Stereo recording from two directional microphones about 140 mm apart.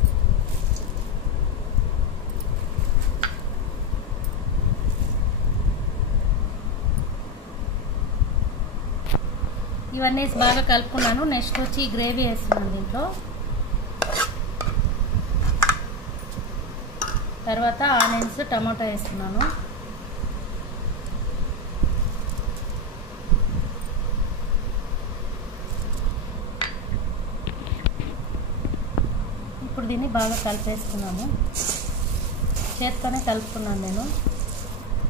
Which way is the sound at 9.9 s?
20° left (ahead or behind).